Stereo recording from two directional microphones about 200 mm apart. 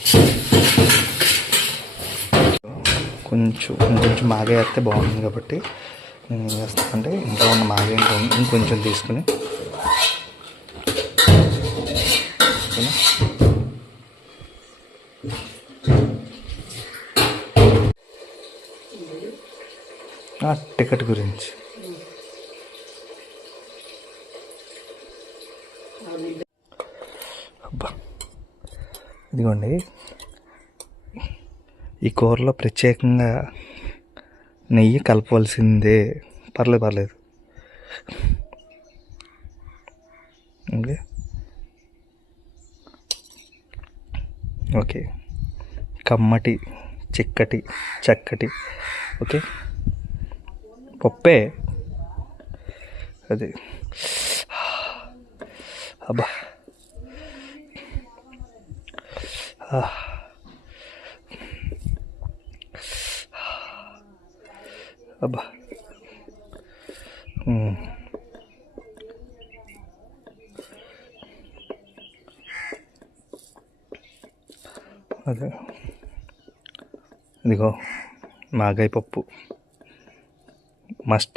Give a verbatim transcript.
కొంచెం ఇంకొంచెం మాగే వేస్తే బాగుంటుంది కాబట్టి నేను ఏం చేస్తానంటే ఇంట్లో ఉన్న మాగే ఇంకొంచెం తీసుకుని టికెట్ గురించి అబ్బా ఇదిగోండి, ఈ కూరలో ప్రత్యేకంగా నెయ్యి కలపవలసిందే. పర్లేదు పర్లేదు ఓకే ఓకే కమ్మటి చిక్కటి చక్కటి ఓకే పప్పే అది. అబ్బా అబ్బా అదే ఇదిగో మాగాయ పప్పు మస్ట్.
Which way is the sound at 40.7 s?
5° right (ahead or behind).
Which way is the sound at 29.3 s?
15° right (ahead or behind).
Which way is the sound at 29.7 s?
30° right (ahead or behind).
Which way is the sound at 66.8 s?
Centre (ahead or behind).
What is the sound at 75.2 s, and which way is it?
Speech, centre (ahead or behind).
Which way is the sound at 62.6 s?
Centre (ahead or behind).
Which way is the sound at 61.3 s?
Centre (ahead or behind).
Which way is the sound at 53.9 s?
Centre (ahead or behind).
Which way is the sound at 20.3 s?
5° left (ahead or behind).